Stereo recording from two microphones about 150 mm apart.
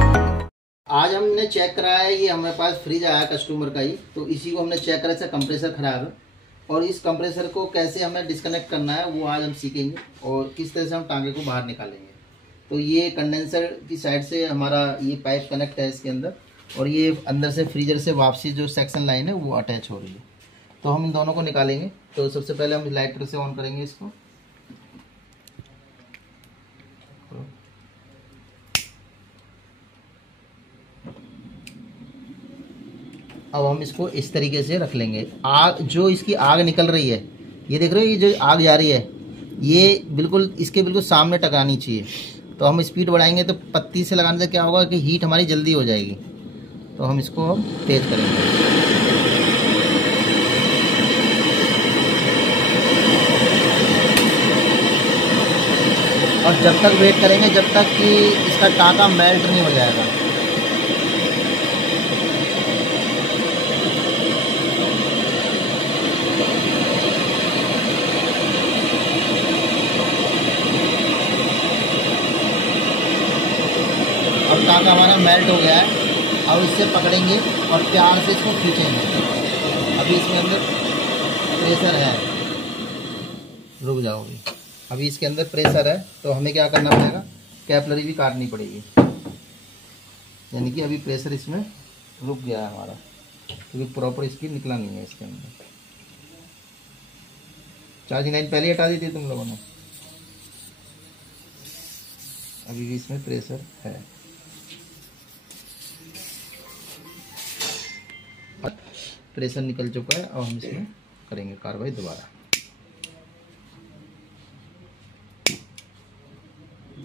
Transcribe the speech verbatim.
आज हमने चेक कराया है, ये हमारे पास फ्रिज आया कस्टमर का ही, तो इसी को हमने चेक करा था, कंप्रेसर खराब है और इस कंप्रेसर को कैसे हमें डिस्कनेक्ट करना है वो आज हम सीखेंगे और किस तरह से हम टांगे को बाहर निकालेंगे। तो ये कंडेंसर की साइड से हमारा ये पाइप कनेक्ट है इसके अंदर और ये अंदर से फ्रीजर से वापसी जो सेक्शन लाइन है वो अटैच हो रही है। तो हम इन दोनों को निकालेंगे। तो सबसे पहले हम लाइटर से ऑन करेंगे इसको। अब हम इसको इस तरीके से रख लेंगे। आग जो इसकी आग निकल रही है, ये देख रहे हो, ये जो आग जा रही है ये बिल्कुल इसके बिल्कुल सामने टकरानी चाहिए। तो हम स्पीड बढ़ाएंगे तो पत्ती से लगाने से क्या होगा कि हीट हमारी जल्दी हो जाएगी। तो हम इसको हम तेज करेंगे। और जब तक वेट करेंगे जब तक कि इसका टाँका मेल्ट नहीं हो जाएगा। और टाँका हमारा मेल्ट हो गया है। अब इससे पकड़ेंगे और प्यार से इसको खींचेंगे। अभी इसमें अंदर प्रेशर है, रुक जाओगे। अभी इसके अंदर प्रेशर है तो हमें क्या करना पड़ेगा, कैपलरी भी काटनी पड़ेगी। यानी कि अभी प्रेशर इसमें रुक गया है हमारा, क्योंकि प्रॉपर इसकी निकला नहीं है इसके अंदर। चार्जिंग लाइन पहले हटा दी थी तुम लोगों ने। अभी भी इसमें प्रेशर है। प्रेशर निकल चुका है। और हम इसमें करेंगे कार्रवाई दोबारा।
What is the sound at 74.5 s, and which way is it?
Speech, 55° right (ahead or behind).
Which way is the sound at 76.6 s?
35° left (ahead or behind).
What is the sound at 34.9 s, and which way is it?
Speech, 5° right (ahead or behind).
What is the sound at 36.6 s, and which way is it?
Speech, 20° right (ahead or behind).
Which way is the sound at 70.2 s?
40° left (ahead or behind).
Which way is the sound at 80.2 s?
45° left (ahead or behind).